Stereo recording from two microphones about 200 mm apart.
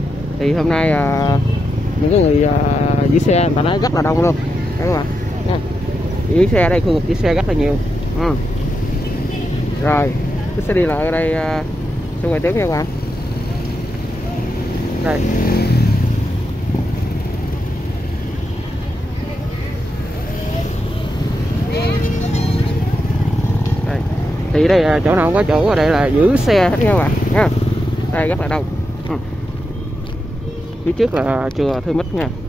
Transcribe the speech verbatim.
Thì hôm nay à, những cái người à, giữ xe người ta nói rất là đông luôn các bạn. Giữ xe ở đây, khu vực giữ xe rất là nhiều. Ừ. Rồi tôi sẽ đi lại ở đây à, trong ngoài tiếng nha các bạn. Đây. Đây. Thì đây chỗ nào không có chỗ ở đây là giữ xe hết nha các bạn nha. Đây rất là đông. Ừ. Phía trước là chùa Thư Mít nha.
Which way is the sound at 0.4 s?
Centre (ahead or behind).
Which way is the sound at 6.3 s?
5° left (ahead or behind).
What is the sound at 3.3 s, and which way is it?
Speech, 35° left (ahead or behind).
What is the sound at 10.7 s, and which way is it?
Speech, 10° left (ahead or behind).